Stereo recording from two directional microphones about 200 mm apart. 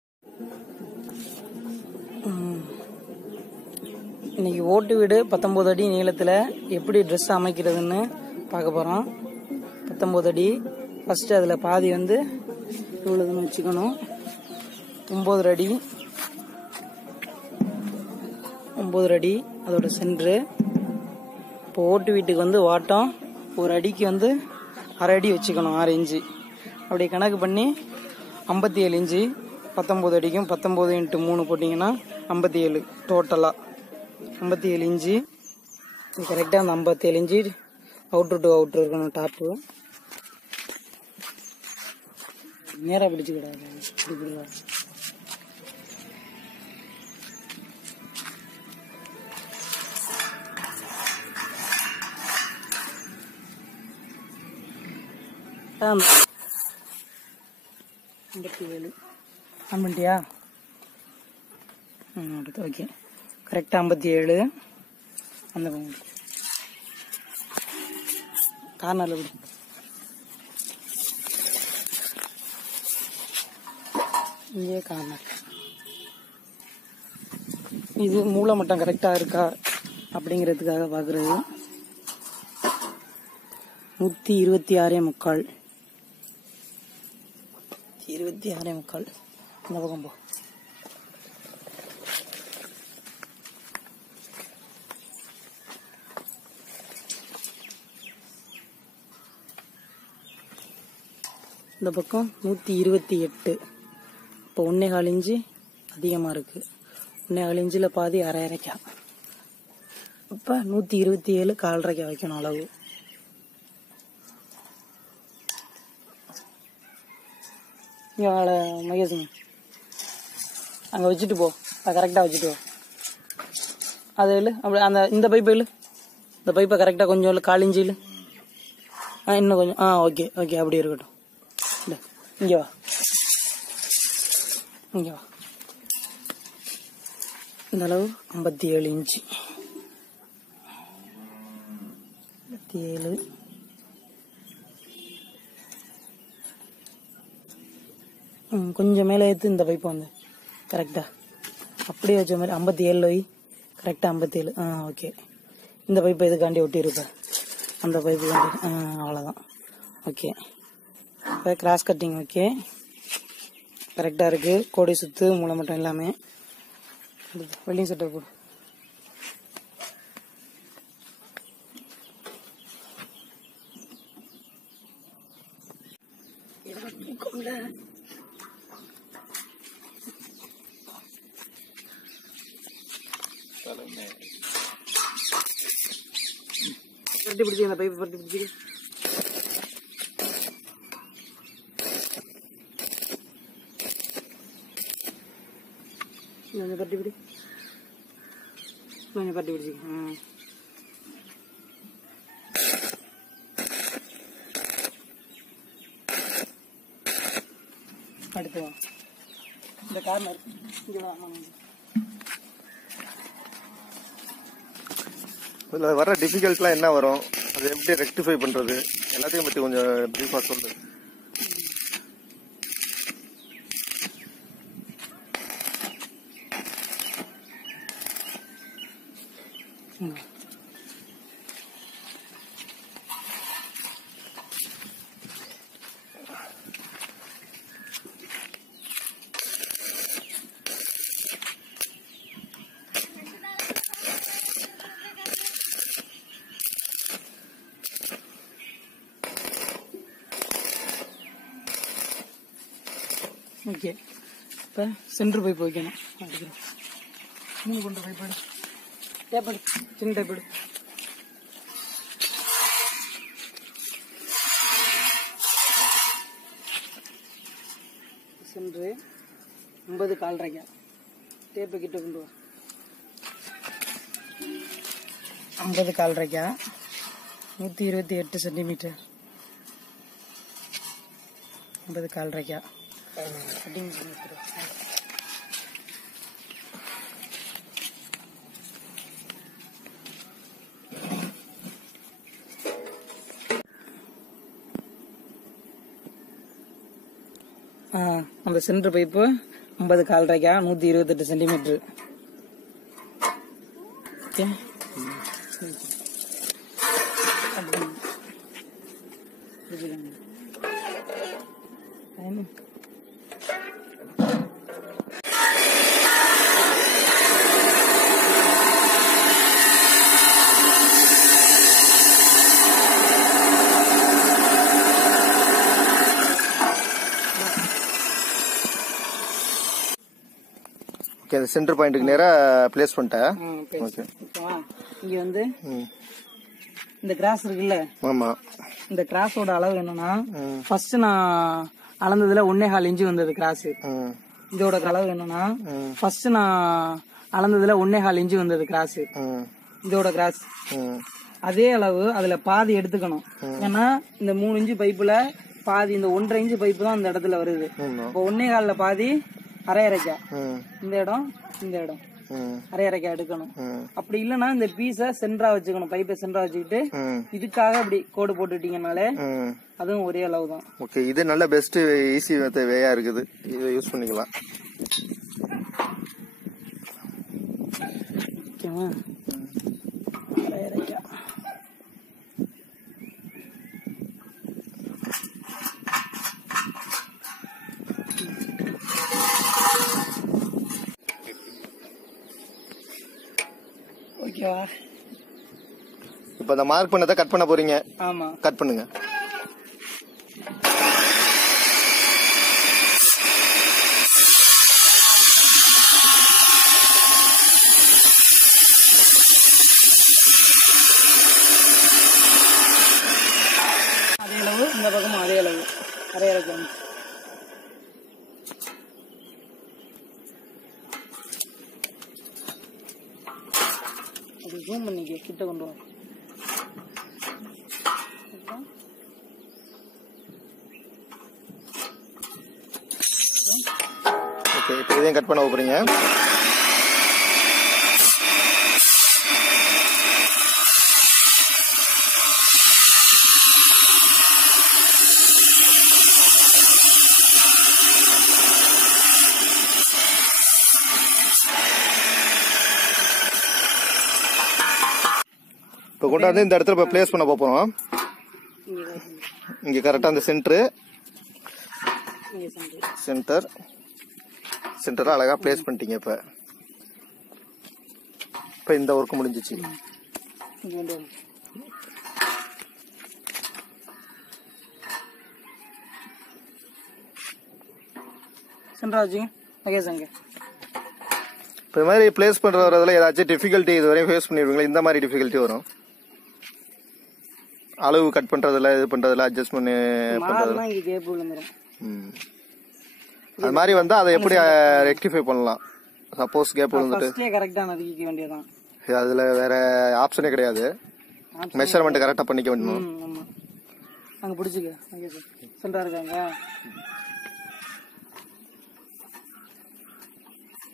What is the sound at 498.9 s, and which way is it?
Speech, 15° right (ahead or behind).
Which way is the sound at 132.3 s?
10° left (ahead or behind).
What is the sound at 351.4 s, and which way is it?
Speech, centre (ahead or behind).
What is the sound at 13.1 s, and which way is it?
Speech, 20° right (ahead or behind).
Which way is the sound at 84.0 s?
10° left (ahead or behind).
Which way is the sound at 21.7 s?
10° left (ahead or behind).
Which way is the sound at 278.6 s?
20° left (ahead or behind).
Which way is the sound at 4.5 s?
Centre (ahead or behind).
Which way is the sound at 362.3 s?
15° right (ahead or behind).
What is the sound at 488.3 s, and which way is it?
A man's voice, 15° right (ahead or behind).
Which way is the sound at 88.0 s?
Centre (ahead or behind).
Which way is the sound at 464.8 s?
10° right (ahead or behind).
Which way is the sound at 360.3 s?
20° right (ahead or behind).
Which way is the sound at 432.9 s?
50° left (ahead or behind).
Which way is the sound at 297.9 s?
45° left (ahead or behind).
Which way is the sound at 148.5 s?
15° left (ahead or behind).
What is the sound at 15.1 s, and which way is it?
Speech, centre (ahead or behind).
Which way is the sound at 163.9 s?
Centre (ahead or behind).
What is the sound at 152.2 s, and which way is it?
Speech, 10° left (ahead or behind).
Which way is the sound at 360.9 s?
Centre (ahead or behind).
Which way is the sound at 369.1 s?
15° right (ahead or behind).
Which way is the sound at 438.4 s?
Centre (ahead or behind).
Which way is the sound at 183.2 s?
30° left (ahead or behind).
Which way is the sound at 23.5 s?
5° left (ahead or behind).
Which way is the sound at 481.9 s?
20° right (ahead or behind).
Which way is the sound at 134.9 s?
5° left (ahead or behind).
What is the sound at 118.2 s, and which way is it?
Speech, 5° left (ahead or behind).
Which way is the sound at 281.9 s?
15° left (ahead or behind).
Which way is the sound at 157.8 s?
20° left (ahead or behind).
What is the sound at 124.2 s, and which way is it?
Speech, 5° left (ahead or behind).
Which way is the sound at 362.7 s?
Centre (ahead or behind).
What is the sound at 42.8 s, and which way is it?
Speech, 50° left (ahead or behind).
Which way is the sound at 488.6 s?
Centre (ahead or behind).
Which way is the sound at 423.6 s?
10° left (ahead or behind).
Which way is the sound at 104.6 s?
5° left (ahead or behind).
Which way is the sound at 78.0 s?
Centre (ahead or behind).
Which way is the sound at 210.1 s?
25° left (ahead or behind).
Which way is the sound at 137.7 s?
10° left (ahead or behind).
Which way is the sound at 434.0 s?
5° left (ahead or behind).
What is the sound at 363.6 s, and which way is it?
Speech, 10° right (ahead or behind).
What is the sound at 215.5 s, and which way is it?
Speech, centre (ahead or behind).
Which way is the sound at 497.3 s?
25° left (ahead or behind).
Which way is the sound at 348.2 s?
5° right (ahead or behind).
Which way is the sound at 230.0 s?
Centre (ahead or behind).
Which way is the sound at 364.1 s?
Centre (ahead or behind).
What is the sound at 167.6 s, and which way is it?
Speech, 5° left (ahead or behind).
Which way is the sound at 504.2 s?
10° left (ahead or behind).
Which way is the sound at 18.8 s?
5° left (ahead or behind).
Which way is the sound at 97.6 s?
15° left (ahead or behind).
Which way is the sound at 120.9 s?
Centre (ahead or behind).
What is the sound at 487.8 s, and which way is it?
Speech, centre (ahead or behind).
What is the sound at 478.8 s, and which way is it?
Speech, centre (ahead or behind).